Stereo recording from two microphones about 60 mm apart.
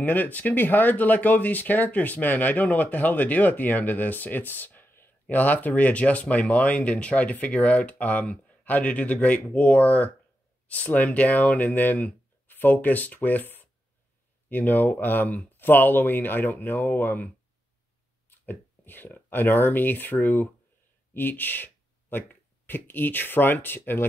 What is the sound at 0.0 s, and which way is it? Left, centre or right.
Speech, left.